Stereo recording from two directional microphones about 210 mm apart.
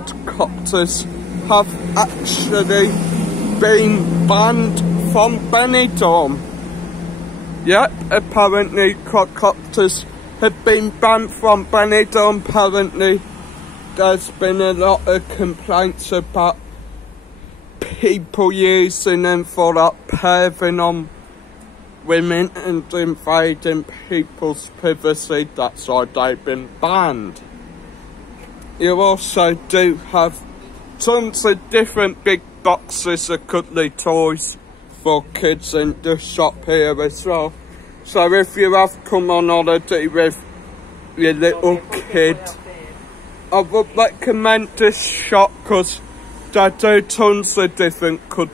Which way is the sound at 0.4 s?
20° left (ahead or behind).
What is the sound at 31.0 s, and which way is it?
Speech, 20° left (ahead or behind).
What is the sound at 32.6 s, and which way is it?
Speech, centre (ahead or behind).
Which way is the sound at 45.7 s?
5° right (ahead or behind).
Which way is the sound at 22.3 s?
15° left (ahead or behind).